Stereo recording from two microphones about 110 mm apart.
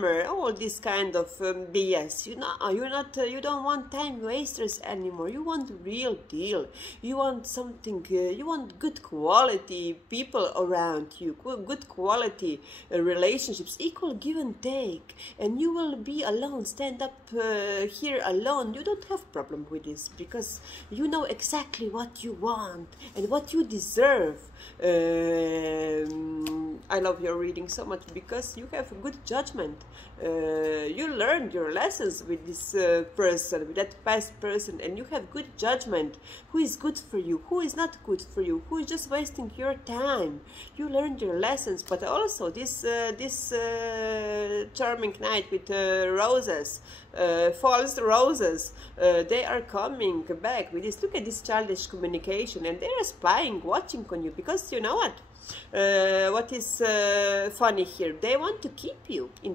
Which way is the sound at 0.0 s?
15° right (ahead or behind).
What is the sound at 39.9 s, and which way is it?
A man's voice, 15° right (ahead or behind).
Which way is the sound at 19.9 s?
15° right (ahead or behind).